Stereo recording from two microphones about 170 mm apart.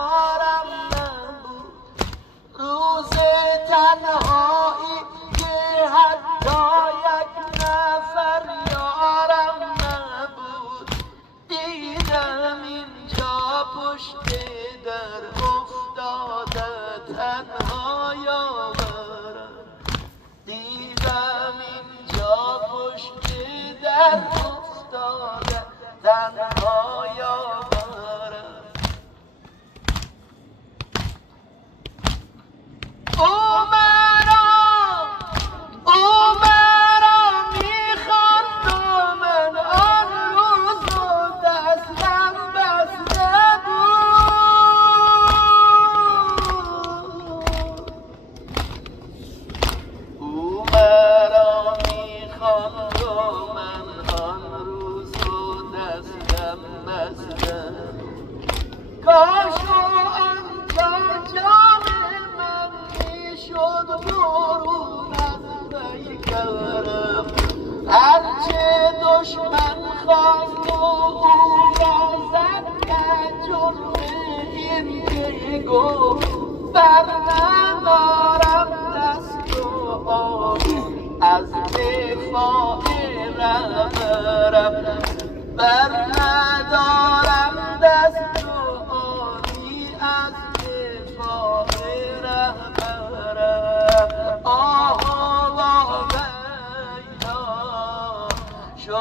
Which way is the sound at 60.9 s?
20° right (ahead or behind).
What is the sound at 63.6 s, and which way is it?
Music, 25° right (ahead or behind).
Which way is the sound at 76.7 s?
25° right (ahead or behind).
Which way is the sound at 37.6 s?
5° left (ahead or behind).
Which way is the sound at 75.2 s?
35° right (ahead or behind).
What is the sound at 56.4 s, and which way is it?
Music, 5° right (ahead or behind).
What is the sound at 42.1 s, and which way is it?
Child singing, 10° left (ahead or behind).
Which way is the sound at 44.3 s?
10° left (ahead or behind).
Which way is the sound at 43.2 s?
10° left (ahead or behind).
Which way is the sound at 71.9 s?
35° right (ahead or behind).